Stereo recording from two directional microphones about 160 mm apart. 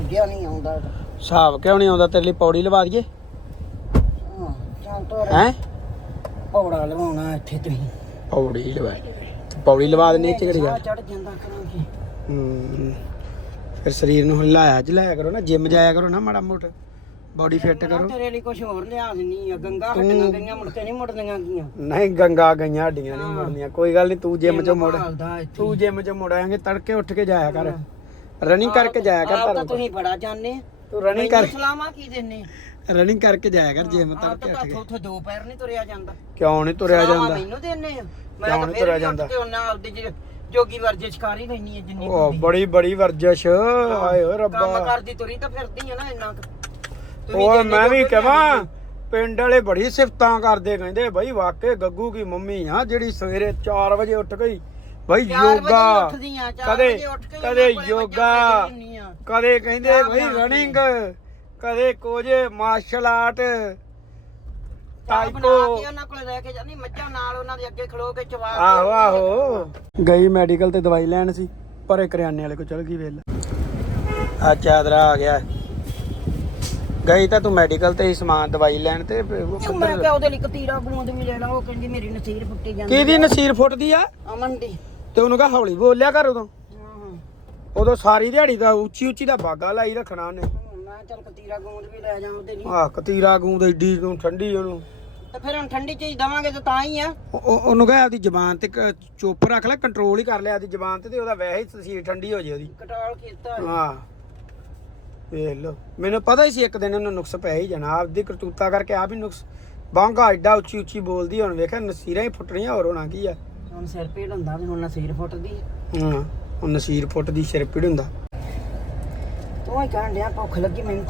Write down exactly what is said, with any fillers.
ਕਿਉਂ ਨਹੀਂ ਆਉਂਦਾ ਹਿਸਾਬ ਕਿਉਂ ਨਹੀਂ ਆਉਂਦਾ ਤੇਰੇ ਲਈ ਪੌੜੀ ਲਵਾ ਦਈਏ ਹਾਂ ਚੱਲ ਤੋਰ ਹੈ ਪੌੜਾ ਲਵਾਉਣਾ ਇੱਥੇ ਤੁਸੀਂ ਪੌੜੀ ਲਵਾ ਪੌੜੀ ਲਵਾ ਦੇਣੀ ਇੱਥੇ ਕਿਹੜੀ ਗੱਲ ਚੜ ਜਾਂਦਾ ਕਰਾਂਗੇ ਹੂੰ ਫਿਰ ਸਰੀਰ ਨੂੰ ਹਿਲਾਇਆ ਜਲਾਇਆ ਕਰੋ ਨਾ ਜਿਮ ਜਾਇਆ ਕਰੋ ਨਾ ਮਾੜਾ ਮੋਟਾ ਬੋਡੀ ਫਿੱਟ ਕਰੋ ਤੇਰੇ ਲਈ ਕੁਝ ਹੋਰ ਲਿਆ ਦਿੰਨੀ ਆ ਗੰਗਾ ਹੱਡੀਆਂ ਗਈਆਂ ਮੁੜ ਕੇ ਨਹੀਂ ਮੁੜਦੀਆਂ ਗਈਆਂ ਨਹੀਂ ਗੰਗਾ ਗਈਆਂ ਹੱਡੀਆਂ ਨਹੀਂ ਮੁੜਦੀਆਂ ਕੋਈ ਗੱਲ ਨਹੀਂ ਤੂੰ ਜਿਮ ਚੋਂ ਮੁੜ ਤੂੰ ਜਿਮ ਚੋਂ ਮੁੜ ਆਏਂਗੇ ਤੜਕੇ ਉੱਠ ਕੇ ਜਾਇਆ ਕਰ ਰਨਿੰਗ ਕਰਕੇ ਜਾਇਆ ਕਰ ਤਾਂ ਤੁਸੀਂ ਬੜਾ ਜਾਣਦੇ ਤੂੰ ਰਨਿੰਗ ਕਰ ਸਲਾਮਾਂ ਕੀ ਦਿੰਨੇ ਰਨਿੰਗ ਕਰਕੇ ਜਾਇਆ ਕਰ ਜਿਮ ਤੜਕੇ ਉੱਠ ਕੇ ਉੱਥੇ ਦੋ ਪੈਰ ਨਹੀਂ ਤੁਰਿਆ ਜਾਂਦਾ ਕਿਉਂ ਨਹੀਂ ਤੁਰਿਆ ਜਾਂਦਾ ਮੈਨੂੰ ਦਿੰਨੇ ਆ ਮੈਂ ਤਾਂ ਤੁਰਿਆ ਜਾਂਦਾ ਤੇ ਉਹਨਾਂ ਆਪਦੀ ਜੋਗੀ ਵਰਜਿਸ਼ ਕਰ ਹੀ ਲੈਣੀ ਹੈ ਜਿੰਨੀ ਉਹ ਬੜੀ ਬੜੀ ਵਰਜਿਸ਼ ਹਾਏ ਓ ਰੱਬਾ ਕੰਮ ਕਰਦੀ ਤੁਰੀ ਤਾਂ ਫਿਰਦੀ ਆ ਨਾ ਇੰਨਾ ਉਹ ਮੈਂ ਵੀ ਕਹਾਂ ਪਿੰਡ ਵਾਲੇ ਬੜੀ ਸਿਫਤਾਂ ਕਰਦੇ ਕਹਿੰਦੇ ਬਈ ਵਾਕੇ ਗੱਗੂ ਕੀ ਮੰਮੀ ਆ ਜਿਹੜੀ ਸਵੇਰੇ ਚਾਰ ਵਜੇ ਉੱਠ ਗਈ ਬਈ ਯੋਗਾ ਕਦੇ ਕਦੇ ਯੋਗਾ ਕਦੇ ਕਹਿੰਦੇ ਬਈ ਰਨਿੰਗ ਕਦੇ ਕੁਝ ਮਾਰਸ਼ਲ ਆਰਟ ਤਾਈਕੋ ਉਹਨਾਂ ਕੋਲੇ ਲੈ ਕੇ ਜਾਨੀ ਮੱਝਾਂ ਨਾਲ ਉਹਨਾਂ ਦੇ ਅੱਗੇ ਖਲੋ ਕੇ ਚਵਾ ਆਹੋ ਆਹੋ ਗਈ ਮੈਡੀਕਲ ਤੇ ਦਵਾਈ ਲੈਣ ਸੀ ਪਰੇ ਕਰਿਆਨੇ ਵਾਲੇ ਕੋ ਚਲ ਗਈ ਵੇਲ ਆ ਚਾਦਰਾ ਆ ਗਿਆ ਗਈ ਤਾਂ ਤੂੰ ਮੈਡੀਕਲ ਤੇ ਹੀ ਸਮਾਨ ਦਵਾਈ ਲੈਣ ਤੇ ਮੈਂ ਕਿਹਾ ਉਹਦੇ ਲਈ ਕਤੀਰਾ ਗੂੰਦ ਵੀ ਲੈ ਲਾ ਉਹ ਕਹਿੰਦੀ ਮੇਰੀ ਨਸੀਰ ਫੁੱਟੀ ਜਾਂਦੀ ਕਿਹਦੀ ਨਸੀਰ ਫੁੱਟਦੀ ਆ ਅਮਨ ਦੀ ਤੇ ਉਹਨੂੰ ਕਹ ਹੌਲੀ ਬੋਲਿਆ ਕਰ ਉਦੋਂ ਉਦੋਂ ਸਾਰੀ ਦਿਹਾੜੀ ਦਾ ਉੱਚੀ ਉੱਚੀ ਦਾ ਬਾਗਾ ਲਾਈ ਰੱਖਣਾ ਉਹਨੇ ਮੈਂ ਚੱਲ ਕਤੀਰਾ ਗੂੰਦ ਵੀ ਲੈ ਜਾ ਉਹਦੇ ਲਈ ਆਹ ਕਤੀਰਾ ਗੂੰਦ ਏਡੀ ਨੂੰ ਠੰਡੀ ਉਹਨੂੰ ਤੇ ਫਿਰ ਹੁਣ ਠੰਡੀ ਚੀਜ਼ ਦਵਾਂਗੇ ਤਾਂ ਤਾਂ ਹੀ ਆ ਉਹਨੂੰ ਕਹ ਆਪਦੀ ਜ਼ਬਾਨ ਤੇ ਚੁੱਪ ਰੱਖ ਲੈ ਕੰਟਰੋਲ ਹੀ ਕਰ ਲਿਆ ਆਪਦੀ ਜ਼ਬਾਨ ਤੇ ਤੇ ਉਹਦਾ ਵੈਸੇ ਹੀ ਤਸੀਰ ਠੰਡੀ ਹੋ ਜੇ ਉਹਦੀ ਕੰਟਰੋਲ ਕੀਤਾ ਹਾਂ ਵੇਖ ਲੋ ਮੈਨੂੰ ਪਤਾ ਹੀ ਸੀ ਇੱਕ ਦਿਨ ਉਹਨੂੰ ਨੁਕਸ ਪੈ ਹੀ ਜਾਣਾ ਆਪਦੀ ਕਰਤੂਤਾ ਕਰਕੇ ਆਪ ਹੀ ਨੁਕਸ ਬਾਂਗਾ ਐਡਾ ਉੱਚੀ ਉੱਚੀ ਬੋਲਦੀ ਹੁਣ ਵੇਖਿਆ ਨਸੀਰਾਂ ਹੀ ਫੁੱਟਣੀਆਂ ਹੋਰ ਹੋਣਾ ਕੀ ਆ ਹੁਣ ਸਿਰ ਪੀੜ ਹੁੰਦਾ ਤੇ ਹੁਣ ਨਸੀਰ ਫੁੱਟਦੀ ਹਾਂ ਹੁਣ ਨਸੀਰ ਫੁੱਟਦੀ ਸਿਰ ਪੀੜ ਹੁੰਦਾ ਤੂੰ ਹੀ ਕਹਿਣ ਡਿਆ ਭੁੱਖ ਲੱਗੀ ਮੈਨੂੰ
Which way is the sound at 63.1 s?
10° left (ahead or behind).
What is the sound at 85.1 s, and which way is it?
A man's voice, 40° left (ahead or behind).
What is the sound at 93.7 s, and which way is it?
A man's voice, 40° left (ahead or behind).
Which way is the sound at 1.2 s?
40° left (ahead or behind).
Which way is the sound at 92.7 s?
20° left (ahead or behind).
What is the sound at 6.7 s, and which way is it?
Speech, 15° left (ahead or behind).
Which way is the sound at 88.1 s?
30° left (ahead or behind).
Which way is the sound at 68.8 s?
15° left (ahead or behind).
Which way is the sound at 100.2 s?
30° left (ahead or behind).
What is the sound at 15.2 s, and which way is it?
Speech, 35° left (ahead or behind).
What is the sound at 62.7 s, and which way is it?
Speech, 25° left (ahead or behind).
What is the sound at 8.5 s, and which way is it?
Speech, 35° left (ahead or behind).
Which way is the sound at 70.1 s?
20° right (ahead or behind).